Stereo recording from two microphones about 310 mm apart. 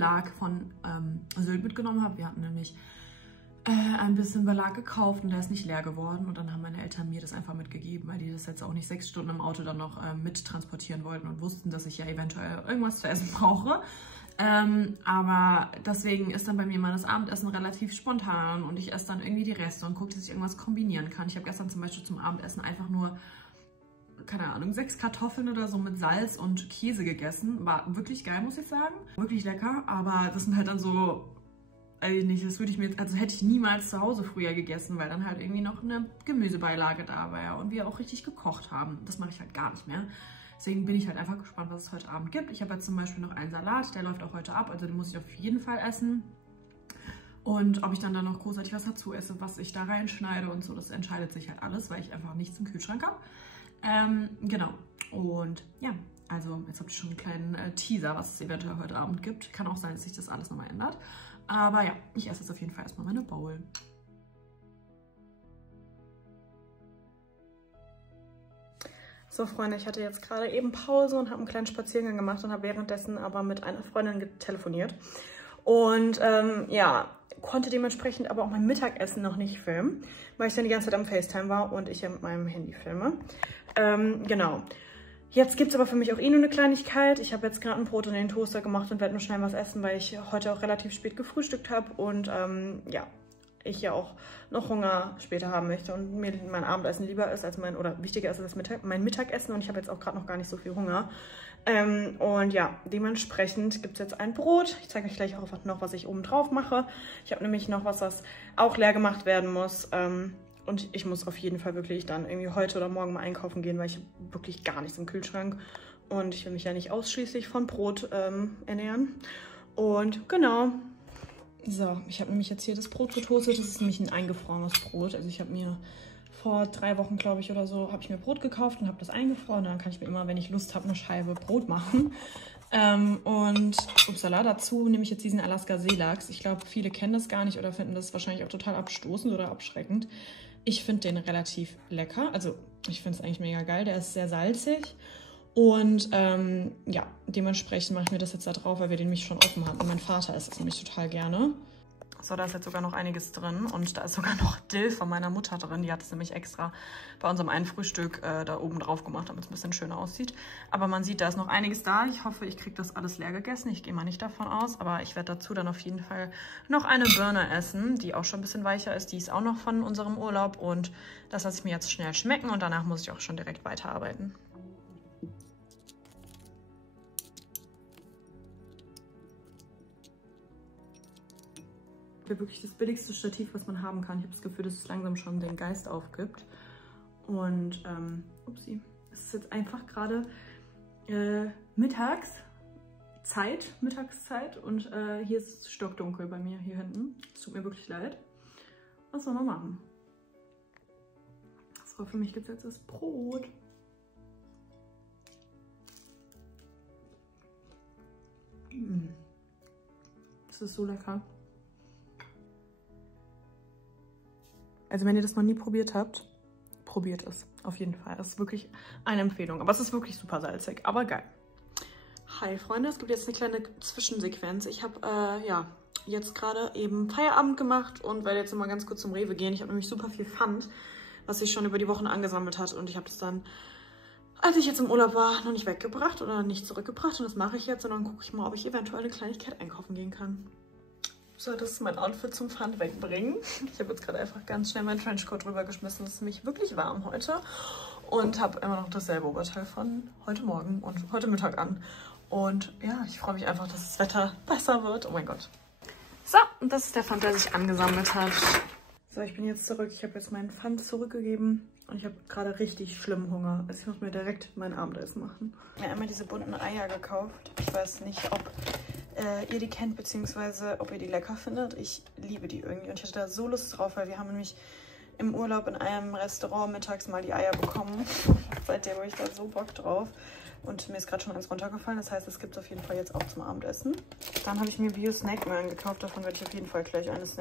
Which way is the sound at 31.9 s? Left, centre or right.
Centre.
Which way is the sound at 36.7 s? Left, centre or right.
Left.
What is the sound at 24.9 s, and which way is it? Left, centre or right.
Speech, centre.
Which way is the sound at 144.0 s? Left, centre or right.
Centre.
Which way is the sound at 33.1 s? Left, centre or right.
Centre.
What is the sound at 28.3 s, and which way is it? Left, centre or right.
Speech, left.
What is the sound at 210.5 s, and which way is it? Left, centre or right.
Speech, centre.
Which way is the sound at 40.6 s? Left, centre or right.
Centre.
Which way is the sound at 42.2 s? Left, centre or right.
Centre.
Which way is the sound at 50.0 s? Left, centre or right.
Centre.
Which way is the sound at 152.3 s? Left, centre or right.
Centre.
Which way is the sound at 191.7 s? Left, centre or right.
Centre.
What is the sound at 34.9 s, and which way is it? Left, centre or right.
Speech, left.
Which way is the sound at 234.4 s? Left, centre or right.
Centre.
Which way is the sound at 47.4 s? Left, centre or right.
Centre.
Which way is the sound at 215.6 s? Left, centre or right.
Centre.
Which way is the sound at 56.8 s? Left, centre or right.
Centre.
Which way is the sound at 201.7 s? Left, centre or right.
Centre.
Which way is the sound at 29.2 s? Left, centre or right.
Centre.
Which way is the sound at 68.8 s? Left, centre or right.
Centre.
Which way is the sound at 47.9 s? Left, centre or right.
Centre.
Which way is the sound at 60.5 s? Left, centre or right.
Centre.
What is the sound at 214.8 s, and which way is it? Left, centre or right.
Speech, centre.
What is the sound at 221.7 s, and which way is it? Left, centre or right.
Music, centre.